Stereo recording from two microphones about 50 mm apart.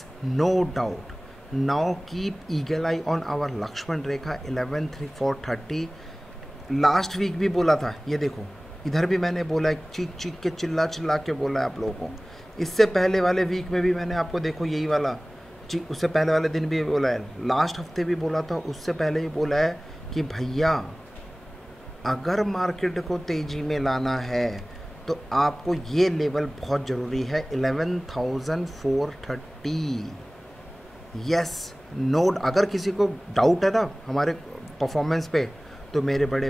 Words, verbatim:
no doubt. Now keep eagle eye on our Lakshman Rekha eleven three four thirty. Last week भी बोला था, ये देखो इधर भी मैंने बोला, चीख चीख के चिल्ला चिल्ला के बोला है आप लोगों को। इससे पहले वाले वीक में भी मैंने आपको देखो यही वाला, उससे पहले वाले दिन भी बोला है, लास्ट हफ्ते भी बोला था, उससे पहले भी बोला है कि भैया अगर मार्केट को तेज़ी में लाना है तो आपको ये लेवल बहुत ज़रूरी है, eleven thousand four thirty. Yes, note, अगर किसी को डाउट है ना हमारे परफॉर्मेंस पे तो मेरे बड़े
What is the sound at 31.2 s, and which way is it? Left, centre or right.
A man's voice, centre.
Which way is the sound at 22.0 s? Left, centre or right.
Centre.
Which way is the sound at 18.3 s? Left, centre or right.
Centre.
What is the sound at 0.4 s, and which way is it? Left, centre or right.
Speech, centre.